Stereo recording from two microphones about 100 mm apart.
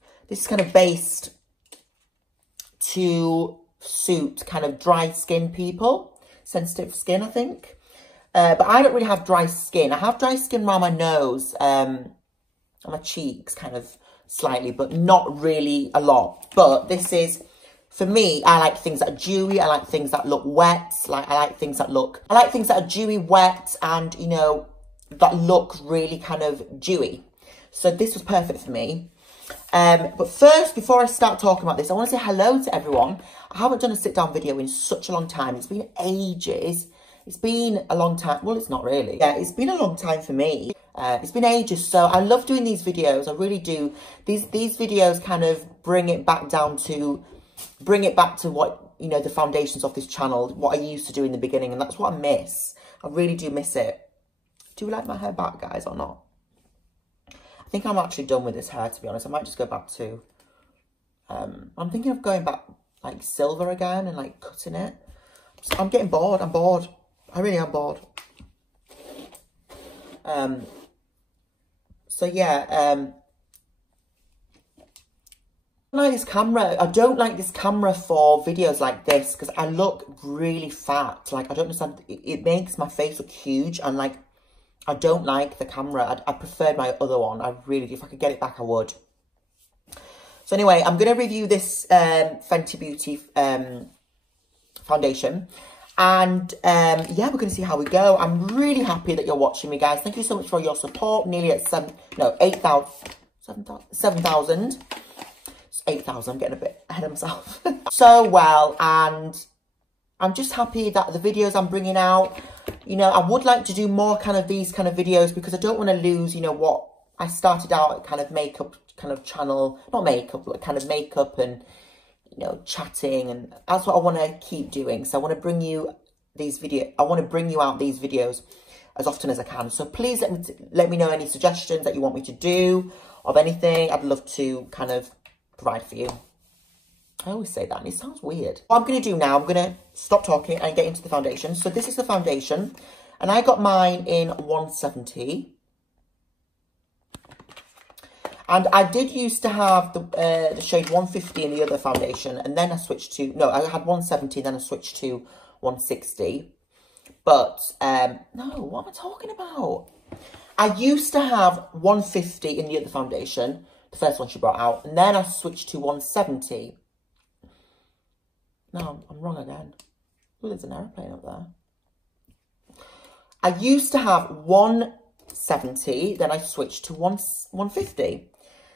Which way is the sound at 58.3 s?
10° right (ahead or behind).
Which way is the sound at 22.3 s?
5° right (ahead or behind).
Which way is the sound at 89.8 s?
5° right (ahead or behind).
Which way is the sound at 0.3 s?
Centre (ahead or behind).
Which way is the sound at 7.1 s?
10° right (ahead or behind).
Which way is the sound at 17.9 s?
5° right (ahead or behind).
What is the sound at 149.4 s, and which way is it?
Speech, 15° right (ahead or behind).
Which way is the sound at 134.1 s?
Centre (ahead or behind).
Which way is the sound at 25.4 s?
5° right (ahead or behind).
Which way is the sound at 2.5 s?
5° right (ahead or behind).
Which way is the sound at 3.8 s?
10° right (ahead or behind).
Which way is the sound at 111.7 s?
10° right (ahead or behind).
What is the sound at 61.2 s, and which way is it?
Speech, 15° right (ahead or behind).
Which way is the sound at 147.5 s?
5° right (ahead or behind).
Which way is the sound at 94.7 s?
5° right (ahead or behind).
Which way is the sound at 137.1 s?
10° right (ahead or behind).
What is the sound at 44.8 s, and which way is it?
Speech, 10° right (ahead or behind).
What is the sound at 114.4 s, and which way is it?
A woman's voice, 15° right (ahead or behind).